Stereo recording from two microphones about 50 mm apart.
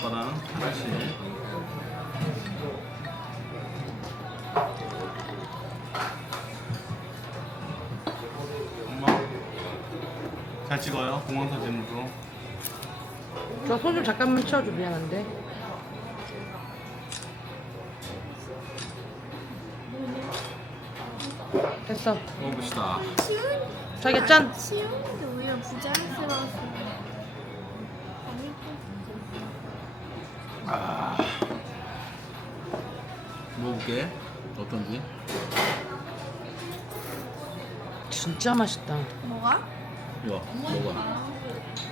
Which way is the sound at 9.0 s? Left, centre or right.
Centre.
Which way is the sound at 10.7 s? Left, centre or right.
Centre.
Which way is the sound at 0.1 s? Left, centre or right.
Centre.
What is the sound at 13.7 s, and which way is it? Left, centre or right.
Speech, left.